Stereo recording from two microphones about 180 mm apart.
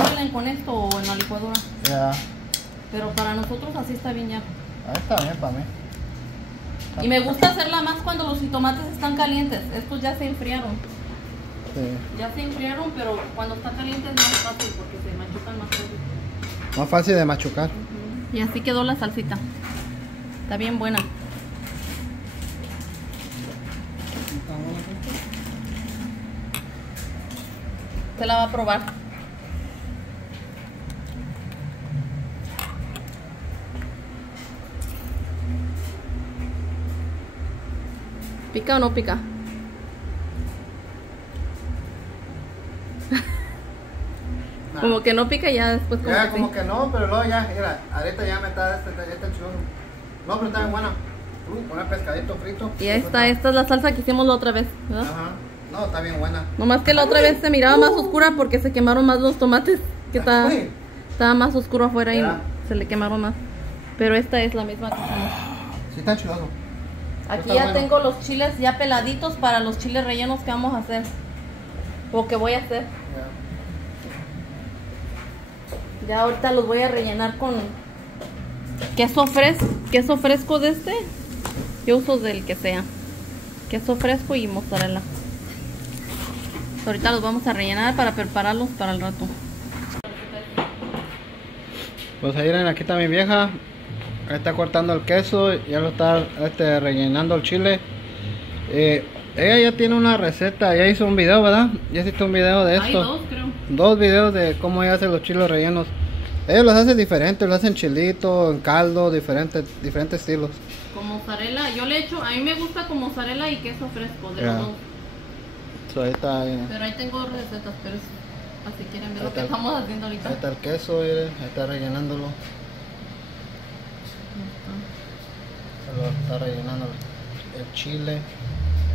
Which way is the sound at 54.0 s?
35° right (ahead or behind).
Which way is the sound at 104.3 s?
15° right (ahead or behind).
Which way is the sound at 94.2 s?
15° right (ahead or behind).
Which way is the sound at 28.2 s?
Centre (ahead or behind).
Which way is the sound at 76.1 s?
10° left (ahead or behind).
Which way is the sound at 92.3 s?
15° right (ahead or behind).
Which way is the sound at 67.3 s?
10° left (ahead or behind).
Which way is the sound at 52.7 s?
15° right (ahead or behind).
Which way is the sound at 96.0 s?
15° right (ahead or behind).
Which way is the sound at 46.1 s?
10° right (ahead or behind).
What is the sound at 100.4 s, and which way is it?
Speech, 10° right (ahead or behind).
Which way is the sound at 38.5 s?
20° right (ahead or behind).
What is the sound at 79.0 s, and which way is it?
A woman's voice, centre (ahead or behind).